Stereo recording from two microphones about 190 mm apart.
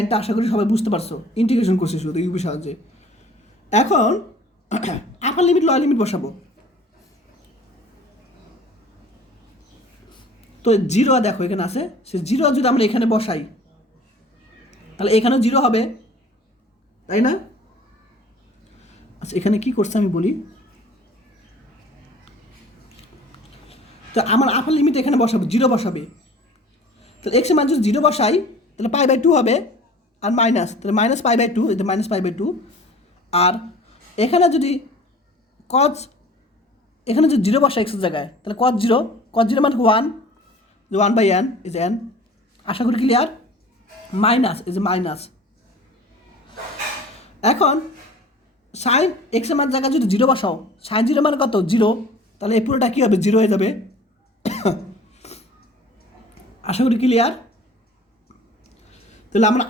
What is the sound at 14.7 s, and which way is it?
A man's voice, 35° left (ahead or behind).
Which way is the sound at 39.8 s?
30° left (ahead or behind).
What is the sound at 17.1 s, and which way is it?
Speech, 40° left (ahead or behind).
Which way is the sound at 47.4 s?
35° left (ahead or behind).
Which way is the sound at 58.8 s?
35° left (ahead or behind).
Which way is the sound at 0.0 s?
30° left (ahead or behind).